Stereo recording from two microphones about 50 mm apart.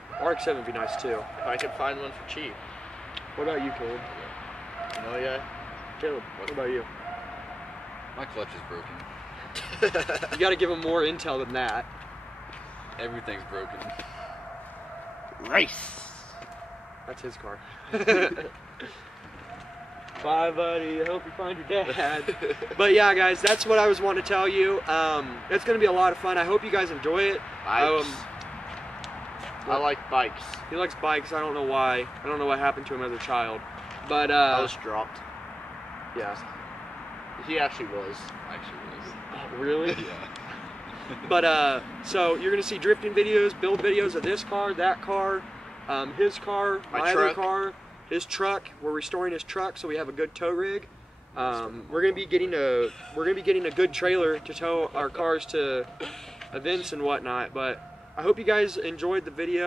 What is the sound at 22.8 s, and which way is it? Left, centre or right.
Speech, centre.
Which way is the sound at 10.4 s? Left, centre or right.
Centre.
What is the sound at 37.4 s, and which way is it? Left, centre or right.
Speech, centre.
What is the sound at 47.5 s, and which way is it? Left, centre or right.
Speech, centre.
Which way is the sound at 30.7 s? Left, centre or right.
Centre.